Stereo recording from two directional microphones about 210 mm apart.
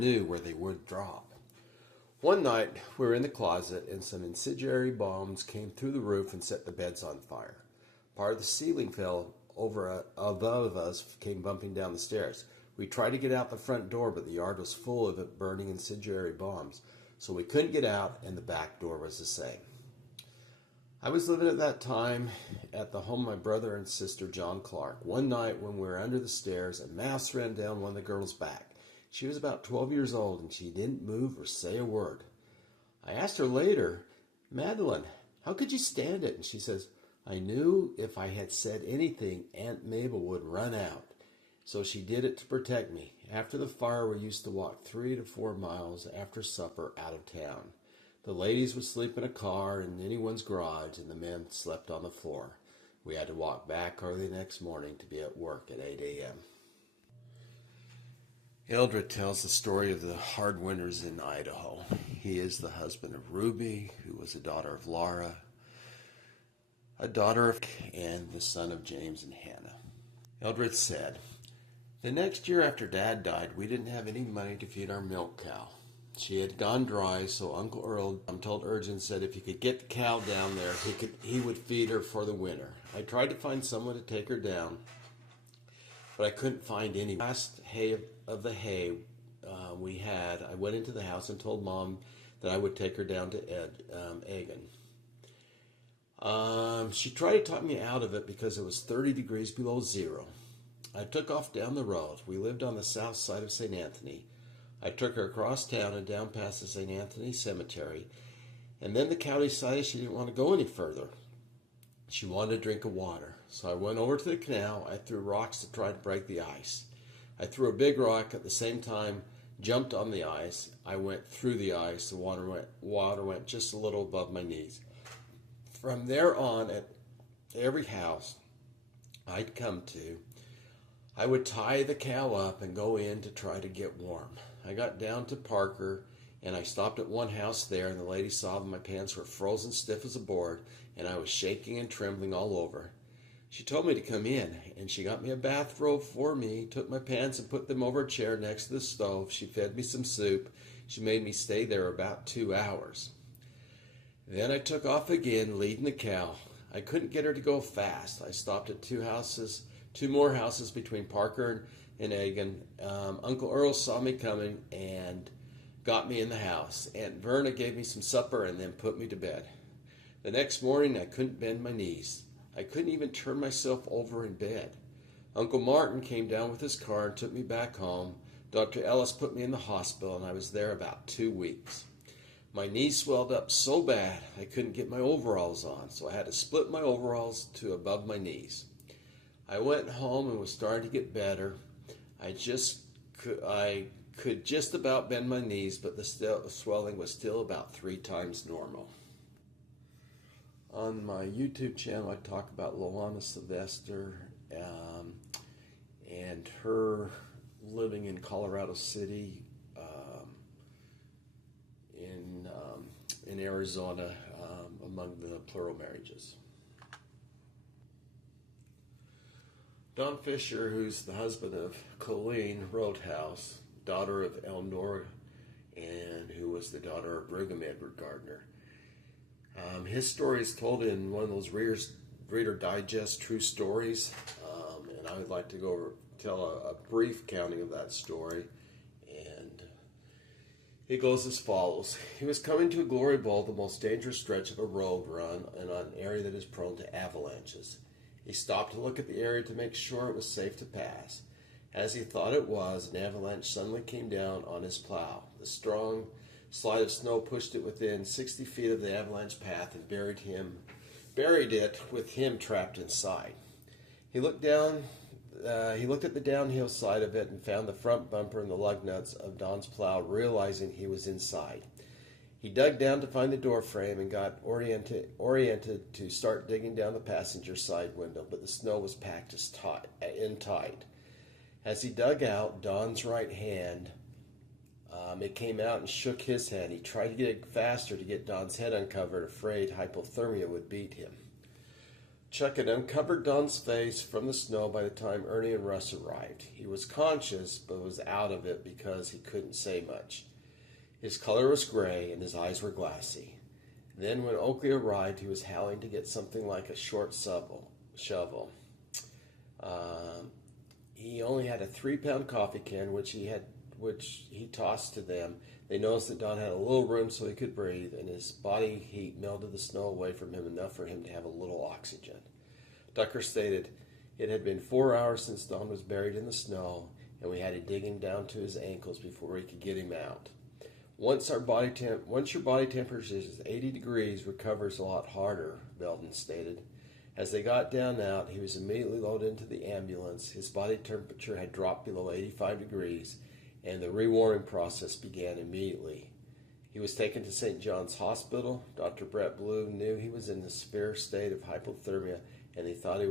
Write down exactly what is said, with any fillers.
knew where they would drop. One night, we were in the closet, and some incendiary bombs came through the roof and set the beds on fire. Part of the ceiling fell over uh, above us, came bumping down the stairs. We tried to get out the front door, but the yard was full of it burning incendiary bombs, so we couldn't get out, and the back door was the same. I was living at that time at the home of my brother and sister, John Clark. One night when we were under the stairs, a mouse ran down one of the girls' back. She was about twelve years old, and she didn't move or say a word. I asked her later, "Madeline, how could you stand it?" And she says, "I knew if I had said anything, Aunt Mabel would run out. So she did it to protect me. After the fire, we used to walk three to four miles after supper out of town. The ladies would sleep in a car in anyone's garage, and the men slept on the floor. We had to walk back early the next morning to be at work at eight a m Eldred tells the story of the hard winters in Idaho. He is the husband of Ruby, who was a daughter of Laura, a daughter of, and the son of James and Hannah. Eldred said, "The next year after Dad died, we didn't have any money to feed our milk cow. She had gone dry, so Uncle Earl, I'm told Urgent, said if he could get the cow down there, he could he would feed her for the winter. I tried to find someone to take her down, but I couldn't find any. Last hay of, of the hay uh, we had, I went into the house and told Mom that I would take her down to Ed, um, Egan. Um, she tried to talk me out of it because it was thirty degrees below zero. I took off down the road. We lived on the south side of Saint Anthony. I took her across town and down past the Saint Anthony Cemetery, and then the cow decided she didn't want to go any further. She wanted a drink of water, so I went over to the canal. I threw rocks to try to break the ice. I threw a big rock at the same time, jumped on the ice. I went through the ice. The water went, water went just a little above my knees. From there on, at every house I'd come to, I would tie the cow up and go in to try to get warm. I got down to Parker, and I stopped at one house there, and the lady saw that my pants were frozen stiff as a board, and I was shaking and trembling all over. She told me to come in, and she got me a bathrobe for me, took my pants and put them over a chair next to the stove. She fed me some soup. She made me stay there about two hours. Then I took off again, leading the cow. I couldn't get her to go fast. I stopped at two houses, two more houses between Parker and Egan. Um, Uncle Earl saw me coming and got me in the house. Aunt Verna gave me some supper and then put me to bed. The next morning, I couldn't bend my knees. I couldn't even turn myself over in bed. Uncle Martin came down with his car and took me back home. Doctor Ellis put me in the hospital, and I was there about two weeks. My knee swelled up so bad I couldn't get my overalls on, so I had to split my overalls to above my knees. I went home and was starting to get better. I just could, I could just about bend my knees, but the still, swelling was still about three times normal. On my YouTube channel, I talk about Luana Sylvester um, and her living in Colorado City, um, in um, in Arizona, um, among the plural marriages. Don Fisher, who's the husband of Colleen Roadhouse, daughter of Elnora, and who was the daughter of Brigham Edward Gardner. Um, his story is told in one of those Reader's, Reader Digest true stories, um, and I would like to go over, tell a, a brief counting of that story. And it goes as follows. He was coming to Glory Bowl, the most dangerous stretch of a road run and on an area that is prone to avalanches. He stopped to look at the area to make sure it was safe to pass. As he thought it was, an avalanche suddenly came down on his plow. The strong slide of snow pushed it within sixty feet of the avalanche path and buried him, buried it with him trapped inside. He looked down. Uh, he looked at the downhill side of it and found the front bumper and the lug nuts of Don's plow, realizing he was inside. He dug down to find the door frame and got oriented, oriented to start digging down the passenger side window, but the snow was packed as tight, in tight. As he dug out Don's right hand, Um, it came out and shook his head. He tried to get it faster to get Don's head uncovered, afraid hypothermia would beat him. Chuck had uncovered Don's face from the snow by the time Ernie and Russ arrived. He was conscious, but was out of it because he couldn't say much. His color was gray and his eyes were glassy. Then when Oakley arrived, he was howling to get something like a short shovel. Um, he only had a three-pound coffee can, which he had which he tossed to them. They noticed that Don had a little room so he could breathe, and his body heat melted the snow away from him enough for him to have a little oxygen. Ducker stated, "It had been four hours since Don was buried in the snow, and we had to dig him down to his ankles before we could get him out. Once our body temp once your body temperature is eighty degrees, recovers a lot harder," Belden stated. As they got down out, he was immediately loaded into the ambulance. His body temperature had dropped below eighty-five degrees, and the rewarming process began immediately. He was taken to Saint John's Hospital. Doctor Brett Blue knew he was in a severe state of hypothermia, and he thought he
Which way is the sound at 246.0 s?
30° left (ahead or behind).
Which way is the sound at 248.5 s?
25° left (ahead or behind).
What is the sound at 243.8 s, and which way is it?
Speech, 25° left (ahead or behind).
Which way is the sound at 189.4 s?
25° left (ahead or behind).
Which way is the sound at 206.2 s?
30° left (ahead or behind).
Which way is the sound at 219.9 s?
30° left (ahead or behind).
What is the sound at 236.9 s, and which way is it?
Speech, 25° left (ahead or behind).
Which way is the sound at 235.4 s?
25° left (ahead or behind).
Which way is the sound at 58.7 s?
30° left (ahead or behind).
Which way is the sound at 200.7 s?
20° left (ahead or behind).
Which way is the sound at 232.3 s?
30° left (ahead or behind).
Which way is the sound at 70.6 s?
30° left (ahead or behind).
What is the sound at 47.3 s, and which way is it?
Speech, 25° left (ahead or behind).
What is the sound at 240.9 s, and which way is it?
Speech, 30° left (ahead or behind).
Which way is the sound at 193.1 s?
30° left (ahead or behind).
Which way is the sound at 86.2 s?
25° left (ahead or behind).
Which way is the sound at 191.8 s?
30° left (ahead or behind).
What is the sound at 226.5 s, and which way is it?
Speech, 25° left (ahead or behind).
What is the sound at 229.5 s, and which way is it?
Speech, 30° left (ahead or behind).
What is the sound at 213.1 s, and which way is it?
Speech, 25° left (ahead or behind).